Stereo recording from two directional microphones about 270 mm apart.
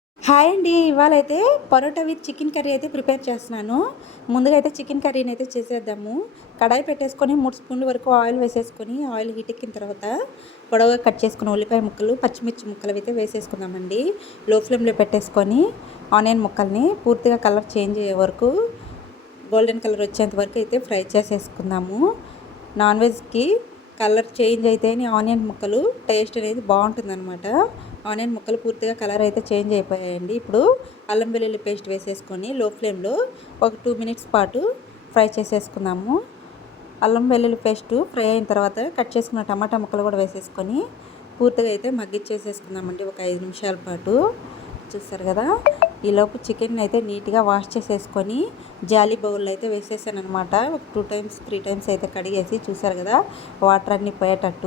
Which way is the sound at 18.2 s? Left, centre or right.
Left.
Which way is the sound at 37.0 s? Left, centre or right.
Left.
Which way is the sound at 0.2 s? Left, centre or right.
Left.